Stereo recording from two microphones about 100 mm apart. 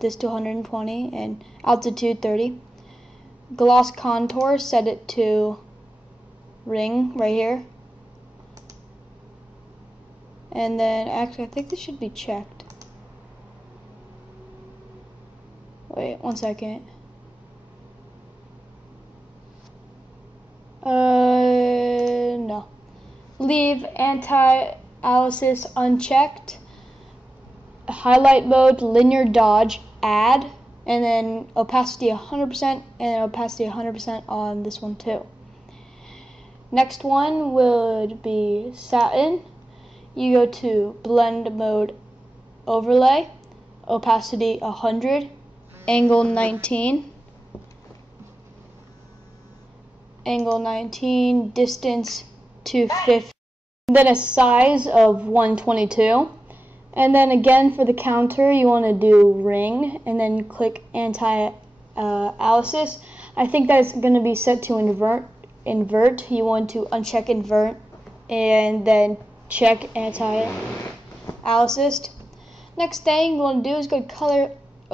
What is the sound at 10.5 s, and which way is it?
A woman's voice, 5° left (ahead or behind).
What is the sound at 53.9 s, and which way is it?
A woman's voice, 15° right (ahead or behind).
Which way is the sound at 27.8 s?
10° right (ahead or behind).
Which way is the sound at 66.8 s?
5° left (ahead or behind).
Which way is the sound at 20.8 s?
10° right (ahead or behind).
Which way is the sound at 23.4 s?
10° left (ahead or behind).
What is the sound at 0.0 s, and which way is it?
A woman's voice, 5° left (ahead or behind).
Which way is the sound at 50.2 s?
5° left (ahead or behind).